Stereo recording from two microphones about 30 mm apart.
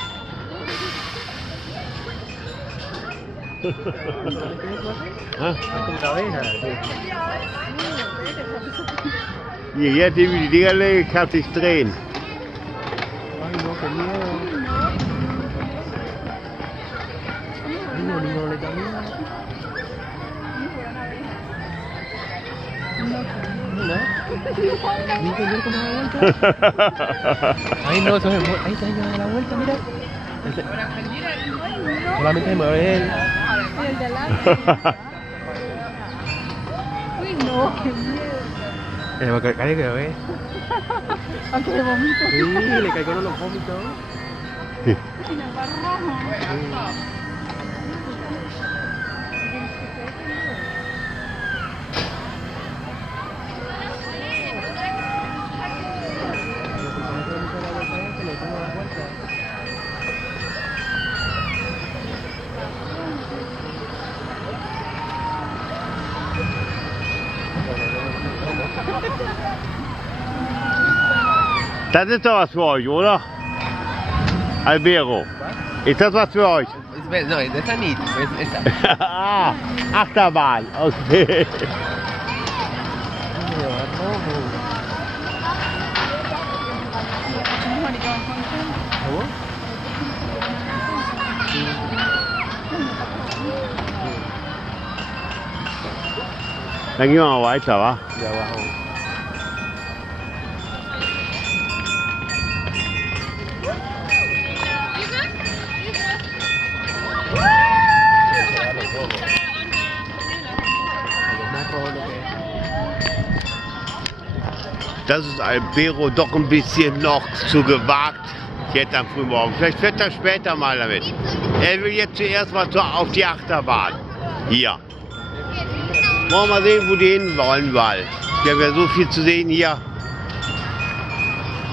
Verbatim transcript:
Hah? Aku tahu ya. Ja, det vil de alle kapitstræn. Ahí no, eso es, ahí está yendo a la vuelta, mira. Solamente mueve él. El de lado. Uy, no, qué miedo. Eh, cae que lo ve. Aunque le vomito. Sí, le caigo en los vómitos. Sí. Y me va rojo. Dette var suoio, no? Albero. Ist das was für euch? Nein, das ist nicht. Ah, Achterbahn. Okay. Dann gehen wir mal weiter, wa? Ja, wow. Das ist Albero doch ein bisschen noch zu gewagt, jetzt am Frühmorgen. Vielleicht fährt er später mal damit. Er will jetzt zuerst mal auf die Achterbahn. Hier. Wollen wir mal sehen, wo die hin wollen, weil wir haben ja so viel zu sehen hier.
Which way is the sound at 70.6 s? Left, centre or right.
Centre.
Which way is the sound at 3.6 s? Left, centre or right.
Centre.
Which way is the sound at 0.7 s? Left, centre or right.
Centre.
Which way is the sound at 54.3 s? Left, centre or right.
Centre.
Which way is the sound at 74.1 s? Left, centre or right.
Centre.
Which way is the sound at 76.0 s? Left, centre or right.
Centre.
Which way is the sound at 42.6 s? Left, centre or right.
Left.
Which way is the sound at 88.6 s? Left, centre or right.
Centre.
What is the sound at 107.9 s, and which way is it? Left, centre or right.
Music, centre.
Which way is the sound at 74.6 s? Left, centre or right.
Centre.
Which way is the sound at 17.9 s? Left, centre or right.
Left.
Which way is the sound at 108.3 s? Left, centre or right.
Centre.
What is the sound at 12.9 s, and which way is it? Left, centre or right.
Music, centre.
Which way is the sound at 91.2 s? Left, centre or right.
Centre.